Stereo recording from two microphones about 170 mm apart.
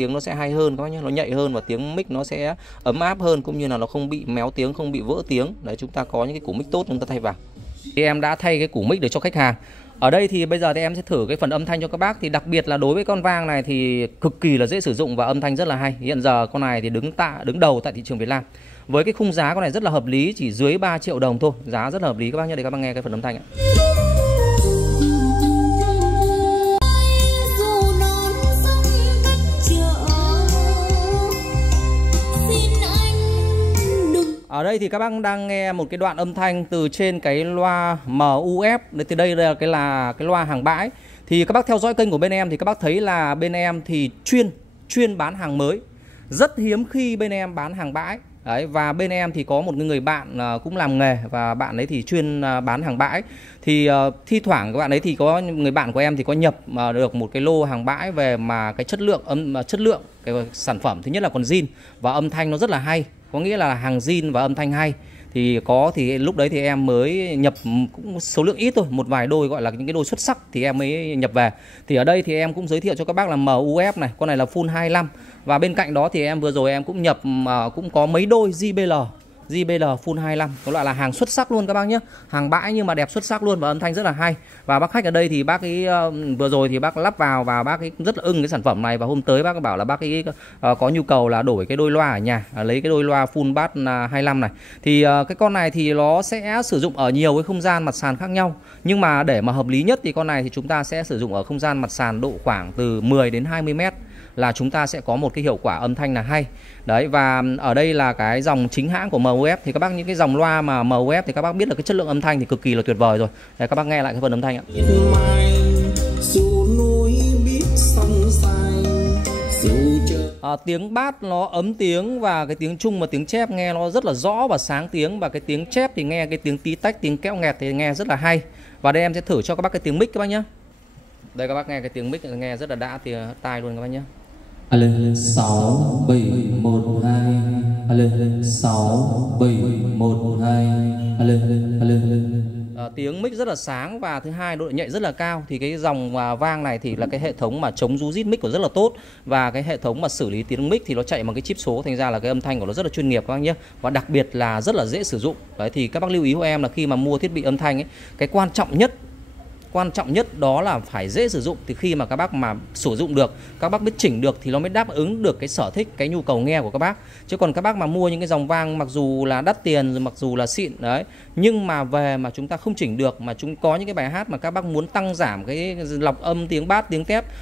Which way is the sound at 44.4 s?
Centre (ahead or behind).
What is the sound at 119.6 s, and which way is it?
Music, 65° left (ahead or behind).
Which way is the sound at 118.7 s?
40° left (ahead or behind).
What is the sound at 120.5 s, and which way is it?
Speech, centre (ahead or behind).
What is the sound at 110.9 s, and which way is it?
Speech, 5° left (ahead or behind).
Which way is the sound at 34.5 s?
Centre (ahead or behind).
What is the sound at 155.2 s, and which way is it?
Speech, centre (ahead or behind).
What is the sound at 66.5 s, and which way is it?
Speech, centre (ahead or behind).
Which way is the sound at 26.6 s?
Centre (ahead or behind).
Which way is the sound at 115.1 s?
45° left (ahead or behind).